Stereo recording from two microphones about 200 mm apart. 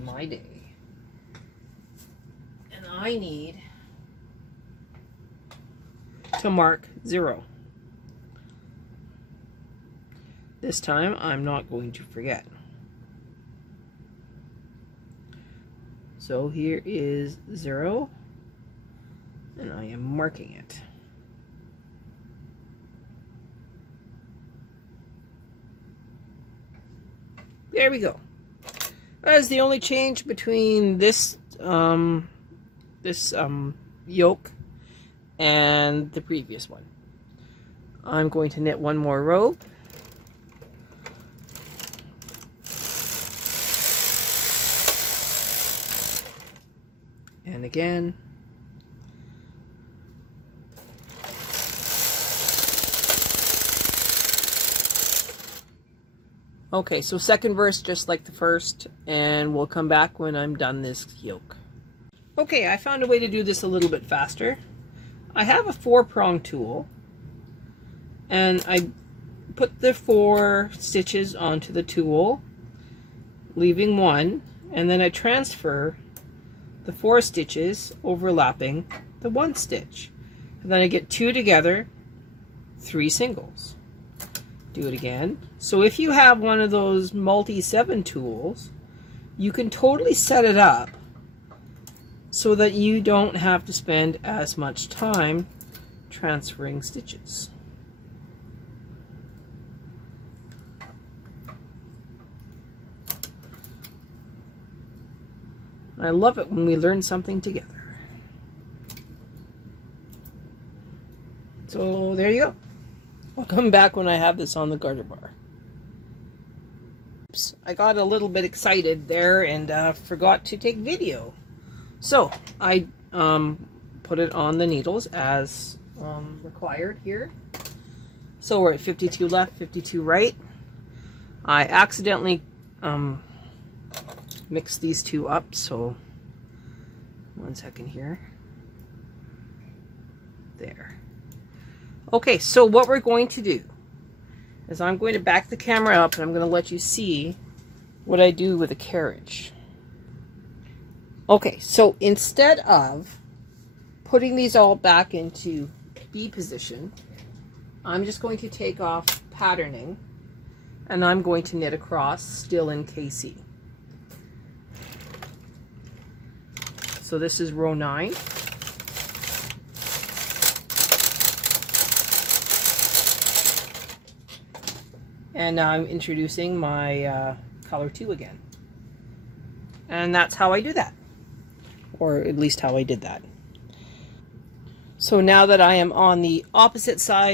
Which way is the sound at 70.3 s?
35° left (ahead or behind).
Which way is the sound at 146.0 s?
15° left (ahead or behind).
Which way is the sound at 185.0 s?
45° left (ahead or behind).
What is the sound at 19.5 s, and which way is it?
Speech, 40° left (ahead or behind).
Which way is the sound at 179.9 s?
Centre (ahead or behind).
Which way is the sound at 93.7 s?
25° left (ahead or behind).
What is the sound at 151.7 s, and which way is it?
A woman's voice, 35° left (ahead or behind).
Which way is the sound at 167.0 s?
10° left (ahead or behind).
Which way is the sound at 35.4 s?
25° left (ahead or behind).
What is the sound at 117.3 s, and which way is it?
Speech, 50° left (ahead or behind).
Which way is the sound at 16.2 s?
35° left (ahead or behind).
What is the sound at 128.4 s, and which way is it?
Speech, 30° left (ahead or behind).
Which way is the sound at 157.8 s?
20° left (ahead or behind).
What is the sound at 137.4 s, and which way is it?
Speech, centre (ahead or behind).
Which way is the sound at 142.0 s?
5° left (ahead or behind).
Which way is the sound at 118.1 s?
40° left (ahead or behind).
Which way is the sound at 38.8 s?
Centre (ahead or behind).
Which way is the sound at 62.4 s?
55° left (ahead or behind).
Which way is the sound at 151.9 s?
55° left (ahead or behind).